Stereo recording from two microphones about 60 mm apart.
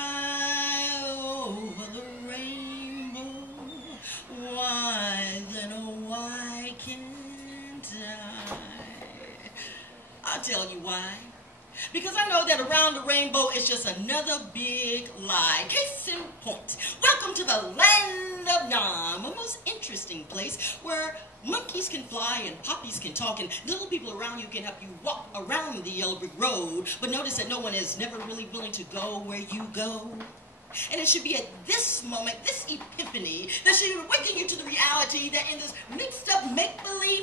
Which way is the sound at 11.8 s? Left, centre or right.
Left.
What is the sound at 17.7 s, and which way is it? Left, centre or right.
Cat, left.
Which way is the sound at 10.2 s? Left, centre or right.
Left.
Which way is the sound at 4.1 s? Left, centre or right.
Left.